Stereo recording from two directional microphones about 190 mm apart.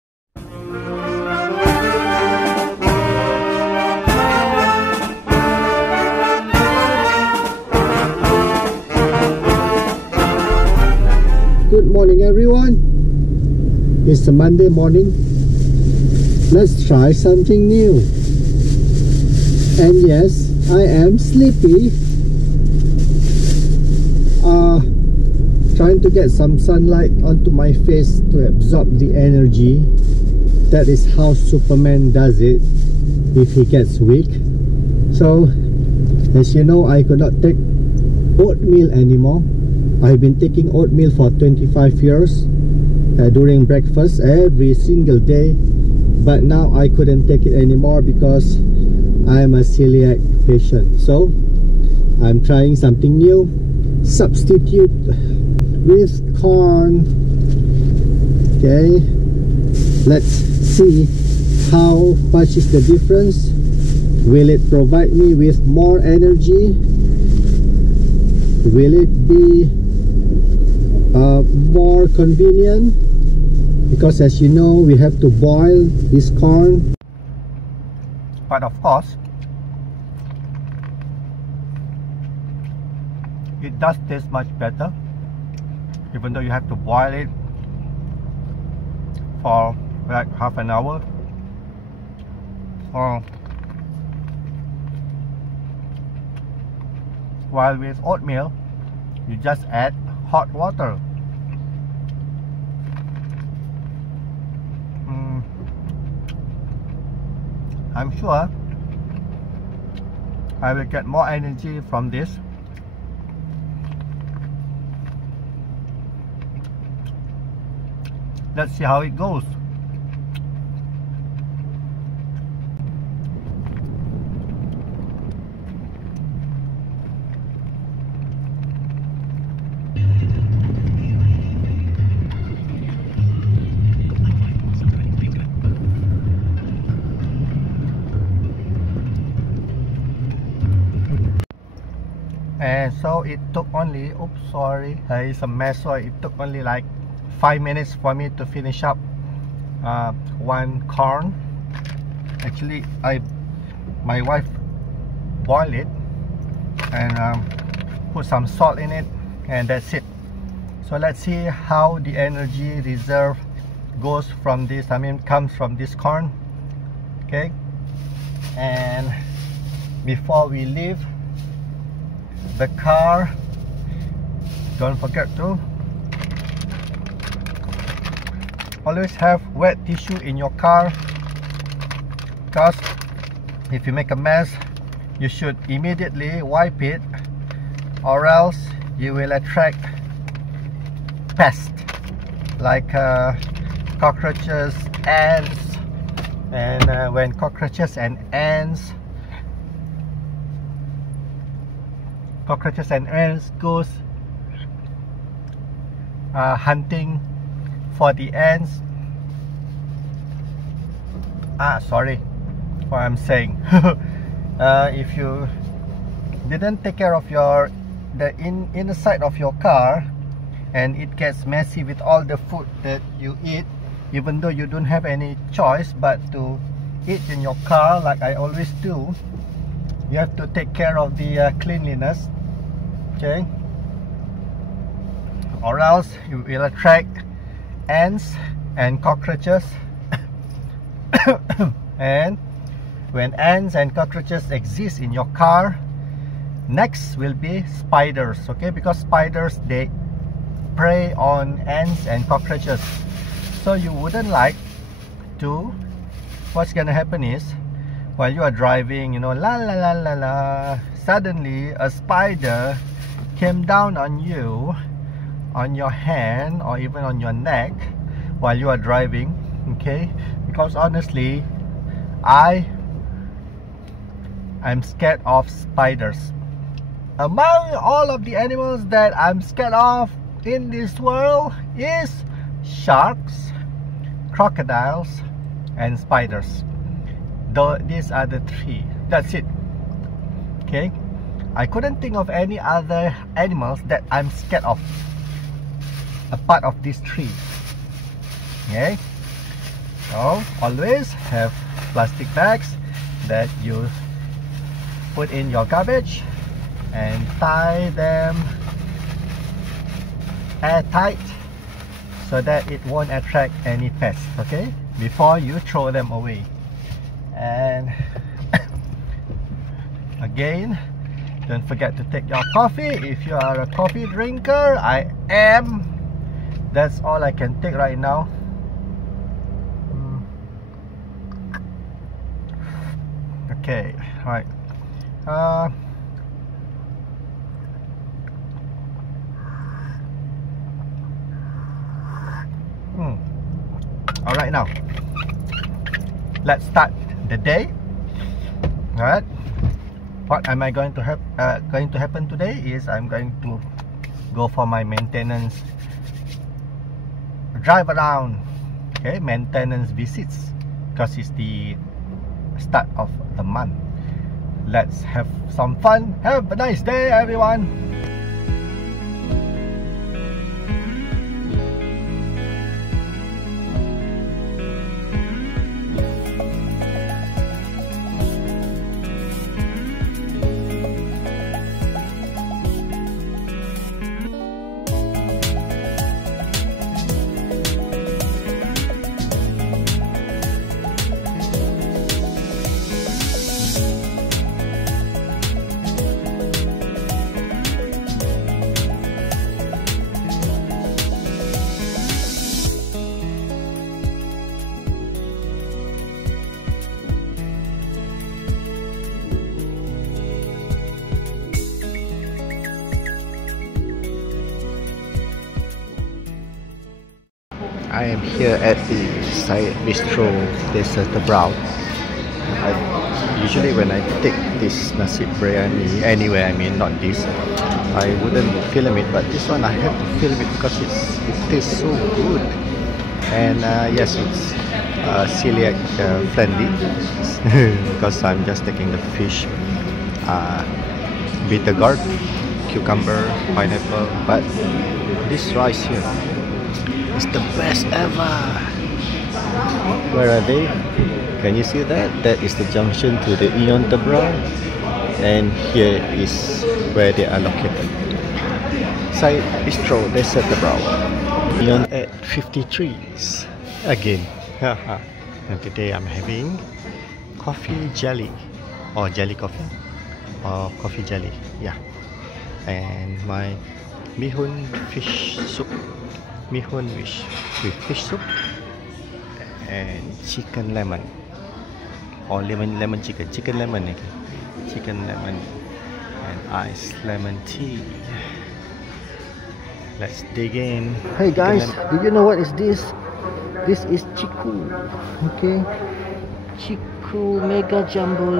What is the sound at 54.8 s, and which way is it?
Speech, 20° left (ahead or behind).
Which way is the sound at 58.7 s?
25° left (ahead or behind).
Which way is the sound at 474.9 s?
5° right (ahead or behind).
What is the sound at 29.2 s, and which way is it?
Speech, 25° left (ahead or behind).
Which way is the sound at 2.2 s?
5° left (ahead or behind).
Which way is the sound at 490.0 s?
5° left (ahead or behind).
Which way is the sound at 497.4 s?
5° right (ahead or behind).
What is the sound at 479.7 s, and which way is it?
Speech, 10° left (ahead or behind).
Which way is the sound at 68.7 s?
25° left (ahead or behind).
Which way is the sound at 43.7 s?
25° left (ahead or behind).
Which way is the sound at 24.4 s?
25° left (ahead or behind).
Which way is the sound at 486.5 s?
10° left (ahead or behind).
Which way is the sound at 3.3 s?
10° left (ahead or behind).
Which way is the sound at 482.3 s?
10° left (ahead or behind).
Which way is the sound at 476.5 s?
Centre (ahead or behind).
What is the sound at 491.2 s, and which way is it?
Speech, 15° left (ahead or behind).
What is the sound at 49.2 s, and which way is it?
Speech, 25° left (ahead or behind).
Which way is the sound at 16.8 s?
30° left (ahead or behind).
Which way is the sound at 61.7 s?
30° left (ahead or behind).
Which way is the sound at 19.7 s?
25° left (ahead or behind).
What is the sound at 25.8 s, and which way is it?
Speech, 25° left (ahead or behind).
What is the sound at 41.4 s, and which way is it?
Speech, 25° left (ahead or behind).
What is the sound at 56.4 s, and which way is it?
Speech, 25° left (ahead or behind).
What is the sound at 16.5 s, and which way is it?
Speech, 15° left (ahead or behind).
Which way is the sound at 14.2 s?
30° left (ahead or behind).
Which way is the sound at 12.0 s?
25° left (ahead or behind).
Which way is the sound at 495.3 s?
20° left (ahead or behind).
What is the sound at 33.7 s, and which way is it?
Speech, 25° left (ahead or behind).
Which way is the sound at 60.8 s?
15° left (ahead or behind).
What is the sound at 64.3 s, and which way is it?
Speech, 25° left (ahead or behind).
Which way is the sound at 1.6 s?
10° left (ahead or behind).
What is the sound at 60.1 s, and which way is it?
Speech, 20° left (ahead or behind).